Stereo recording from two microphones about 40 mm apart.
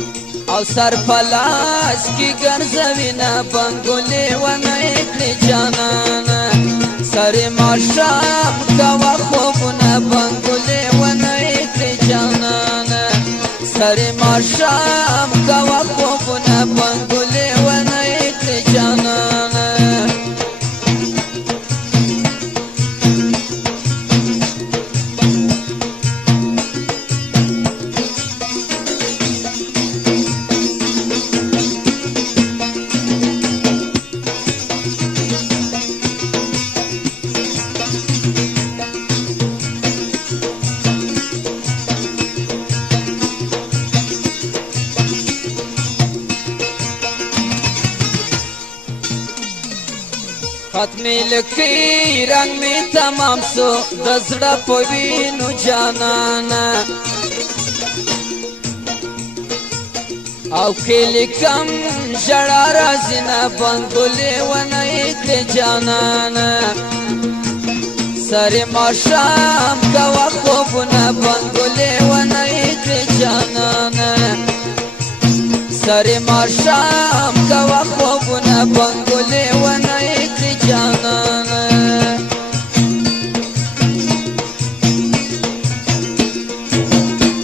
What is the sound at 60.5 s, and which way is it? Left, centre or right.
Music, left.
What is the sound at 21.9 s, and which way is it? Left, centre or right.
Music, left.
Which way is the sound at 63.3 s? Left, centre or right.
Left.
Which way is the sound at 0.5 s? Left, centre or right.
Left.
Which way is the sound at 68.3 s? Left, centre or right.
Left.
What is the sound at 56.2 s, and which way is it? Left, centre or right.
Music, left.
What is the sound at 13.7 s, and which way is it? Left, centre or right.
Music, left.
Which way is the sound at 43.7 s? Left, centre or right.
Left.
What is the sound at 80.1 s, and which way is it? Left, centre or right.
Music, left.